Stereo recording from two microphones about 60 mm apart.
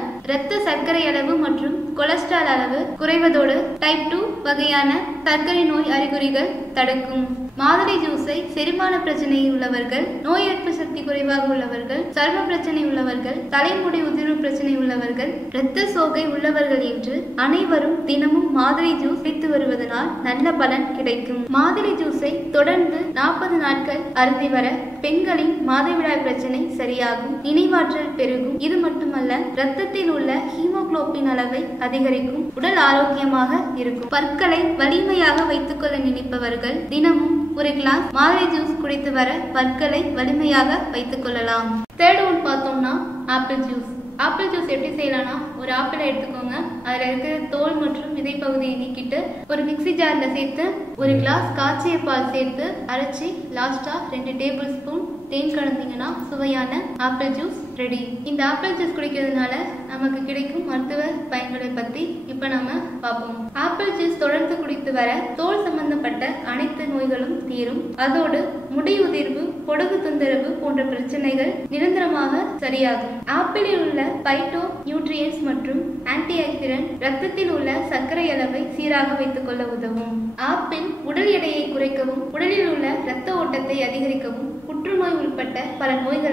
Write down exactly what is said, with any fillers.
இரத்த சர்க்கரை அளவு மற்றும் கொலஸ்ட்ரால் அளவு குறைவதோடு டைப் டூ வகையான சர்க்கரை நோய் அறிகுறிகள் தடுக்கும். மாதுளை ஜூஸை செரிமான பிரச்சனை உள்ளவர்கள், நோய் எதிர்ப்பு சக்தி குறைவாக உள்ளவர்கள், சர்ம பிரச்சனை உள்ளவர்கள், தலைமுடி உதிர்வு பிரச்சனை உள்ளவர்கள், இரத்த சோகை உள்ளவர்கள் என்று அனைவரும் தினமும் மாதுளை ஜூஸ் குடித்து வருவதனால் நல்ல பலன் கிடைக்கும். மாதுளை ஜூஸை தொடர்ந்து நாற்பது நாட்கள் அருந்தி வர பெண்களின் மாதவிடாய் பிரச்சனை சரியாகும், நினைவாற்றல் பெருகும். இது மட்டுமல்ல, இரத்தத்தில் உள்ள ஹீமோகுளோபின் அளவை அதிகரிக்கும், உடல் ஆரோக்கியமாக இருக்கும். பற்களை வலிமையாக வைத்துக் கொள்ள நினைப்பவர்கள் தினமும் ஒரு கிளாஸ் மாதுளை ஜூஸ் குடித்து வர பற்களை வலிமையாக வைத்துக் கொள்ளலாம். தேர்ட் ஒன் பார்த்தோம்னா ஆப்பிள் ஜூஸ். ஆப்பிள் ஜூஸ் எப்படி செய்யலாம்னா, ஒரு ஆப்பிளை எடுத்துக்கோங்க, அதில் இருக்கிற தோல் மற்றும் விதை பகுதியை நீக்கிட்டு ஒரு மிக்சி ஜாரில் சேர்த்து ஒரு கிளாஸ் காய்ச்சிய பால் சேர்த்து அரைச்சி லாஸ்டா ரெண்டு டேபிள் ஸ்பூன் தேன் கலந்தீங்கன்னா சுவையான ஆப்பிள் ஜூஸ் ரெடி. இந்த ஆப்பிள் ஜூஸ் குடிக்கிறதுனால நமக்கு கிடைக்கும் மருத்துவ பயன்களை பத்தி இப்ப நாம பார்ப்போம். ஆப்பிள் ஜூஸ் தொடர்ந்து குடித்து வர தோல் சம்பந்தப்பட்ட அனைத்து நோய்களும் தீரும். அதோடு முடி உதிர்வு, பொடுகு தொந்தரவு போன்ற பிரச்சனைகள் நிரந்தரமாக சரியாகும். ஆப்பிளில் உள்ள பைட்டோ நியூட்ரியன்ஸ் மற்றும் ஆன்டி ஆக்சிடென்ட் ரத்தத்தில் உள்ள சர்க்கரை அளவை சீராக வைத்துக் கொள்ள உதவும். ஆப்பிள் உடல் எடையை குறைக்கவும், உடலில் உள்ள இரத்த ஓட்டத்தை அதிகரிக்கவும், புற்றுநோய் உட்பட்ட பல நோய்கள்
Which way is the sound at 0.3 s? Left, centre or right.
Centre.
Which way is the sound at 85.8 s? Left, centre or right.
Centre.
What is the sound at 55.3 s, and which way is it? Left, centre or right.
A woman's voice, centre.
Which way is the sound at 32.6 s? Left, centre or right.
Centre.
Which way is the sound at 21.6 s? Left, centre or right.
Centre.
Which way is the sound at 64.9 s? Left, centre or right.
Centre.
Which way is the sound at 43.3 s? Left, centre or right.
Centre.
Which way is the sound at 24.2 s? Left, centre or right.
Centre.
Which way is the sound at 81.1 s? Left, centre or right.
Centre.